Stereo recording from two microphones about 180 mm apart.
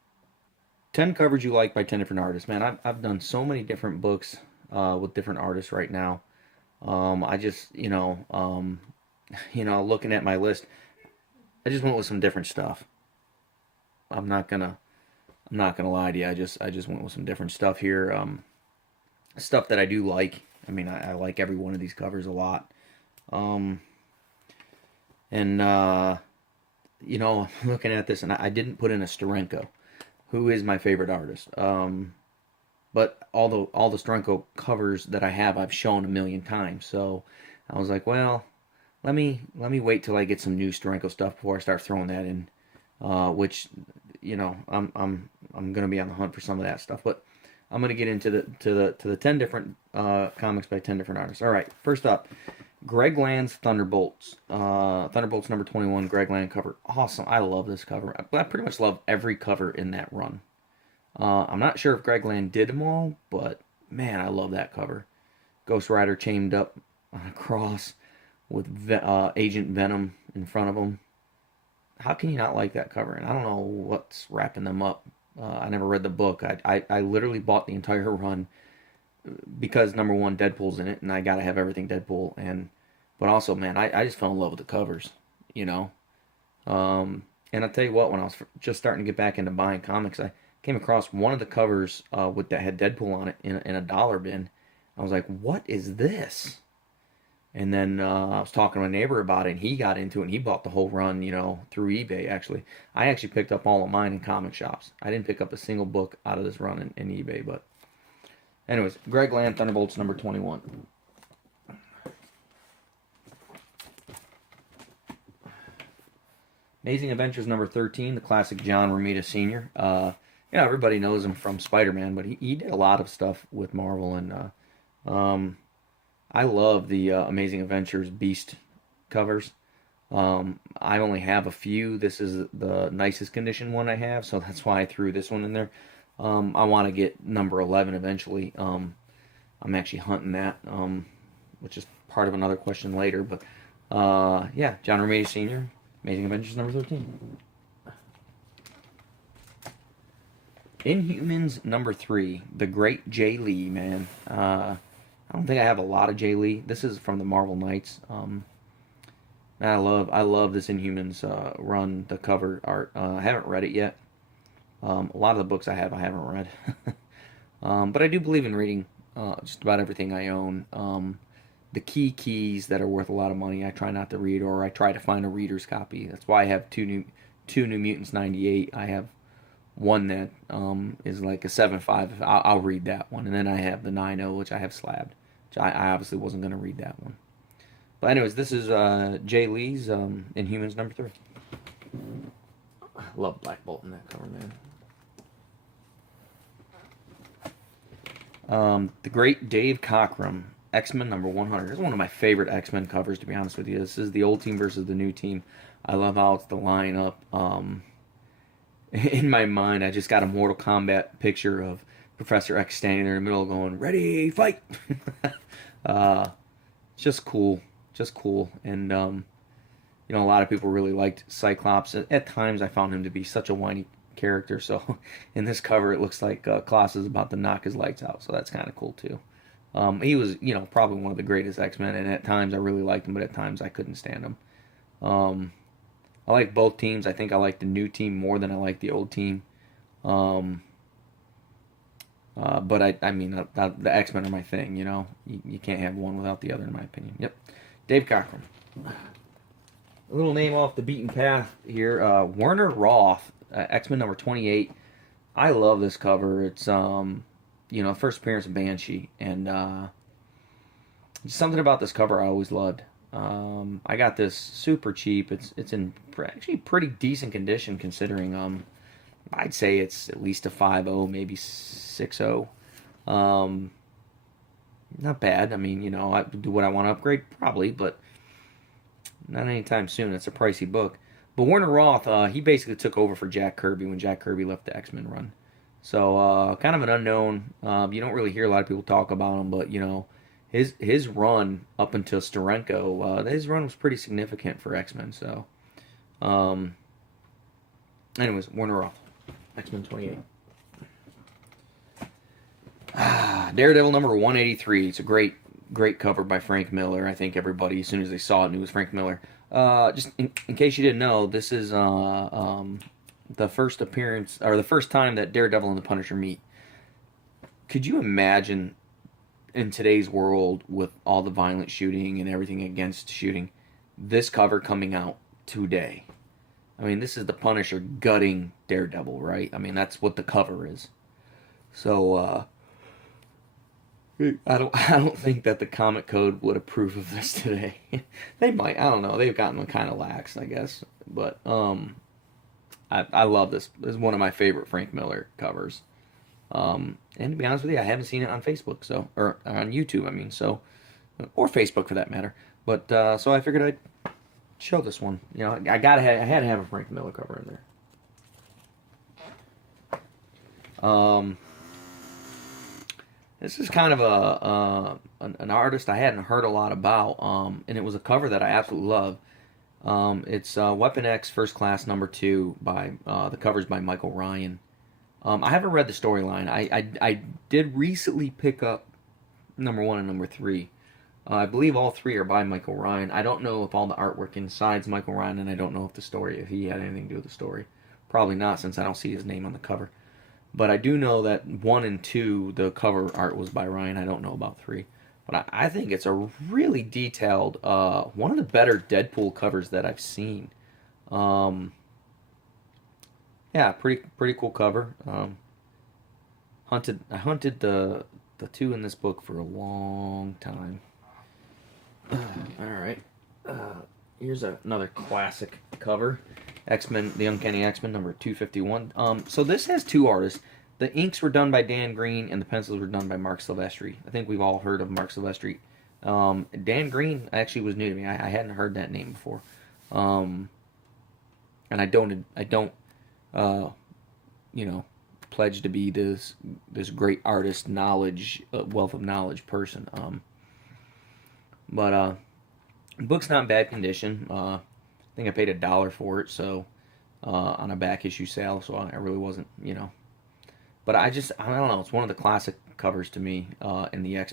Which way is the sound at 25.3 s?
65° right (ahead or behind).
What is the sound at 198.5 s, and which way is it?
Speech, 65° right (ahead or behind).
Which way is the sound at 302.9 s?
70° right (ahead or behind).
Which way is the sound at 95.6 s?
65° right (ahead or behind).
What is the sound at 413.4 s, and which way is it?
Throat clearing, 25° right (ahead or behind).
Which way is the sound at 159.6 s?
65° right (ahead or behind).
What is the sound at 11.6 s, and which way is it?
Speech, 65° right (ahead or behind).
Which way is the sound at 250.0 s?
45° right (ahead or behind).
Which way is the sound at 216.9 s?
65° right (ahead or behind).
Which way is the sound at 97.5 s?
65° right (ahead or behind).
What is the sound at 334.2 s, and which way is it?
Speech, 65° right (ahead or behind).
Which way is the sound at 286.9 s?
65° right (ahead or behind).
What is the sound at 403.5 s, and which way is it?
Speech, 60° right (ahead or behind).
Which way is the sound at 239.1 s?
65° right (ahead or behind).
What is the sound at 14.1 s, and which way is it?
Speech, 65° right (ahead or behind).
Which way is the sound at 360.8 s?
70° right (ahead or behind).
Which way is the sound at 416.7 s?
65° right (ahead or behind).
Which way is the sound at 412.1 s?
60° right (ahead or behind).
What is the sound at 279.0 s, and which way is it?
Speech, 70° right (ahead or behind).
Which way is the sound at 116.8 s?
55° right (ahead or behind).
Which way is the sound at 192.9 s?
30° right (ahead or behind).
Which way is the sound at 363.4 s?
60° right (ahead or behind).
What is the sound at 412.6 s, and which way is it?
Speech, 35° right (ahead or behind).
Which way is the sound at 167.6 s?
65° right (ahead or behind).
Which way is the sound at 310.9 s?
65° right (ahead or behind).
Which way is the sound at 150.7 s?
60° right (ahead or behind).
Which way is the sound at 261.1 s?
65° right (ahead or behind).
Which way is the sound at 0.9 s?
65° right (ahead or behind).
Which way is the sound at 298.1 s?
65° right (ahead or behind).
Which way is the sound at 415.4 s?
55° right (ahead or behind).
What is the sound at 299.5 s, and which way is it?
Speech, 50° right (ahead or behind).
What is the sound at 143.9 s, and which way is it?
Speech, 60° right (ahead or behind).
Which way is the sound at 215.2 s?
65° right (ahead or behind).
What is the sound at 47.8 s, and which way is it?
Speech, 65° right (ahead or behind).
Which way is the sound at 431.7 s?
60° right (ahead or behind).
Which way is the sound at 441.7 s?
65° right (ahead or behind).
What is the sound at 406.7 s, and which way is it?
Speech, 60° right (ahead or behind).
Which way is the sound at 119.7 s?
65° right (ahead or behind).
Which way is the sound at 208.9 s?
70° right (ahead or behind).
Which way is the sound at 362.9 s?
60° right (ahead or behind).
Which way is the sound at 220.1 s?
65° right (ahead or behind).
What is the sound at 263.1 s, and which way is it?
Speech, 70° right (ahead or behind).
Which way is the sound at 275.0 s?
70° right (ahead or behind).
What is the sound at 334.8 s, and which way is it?
Speech, 60° right (ahead or behind).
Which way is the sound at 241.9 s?
65° right (ahead or behind).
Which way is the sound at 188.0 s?
65° right (ahead or behind).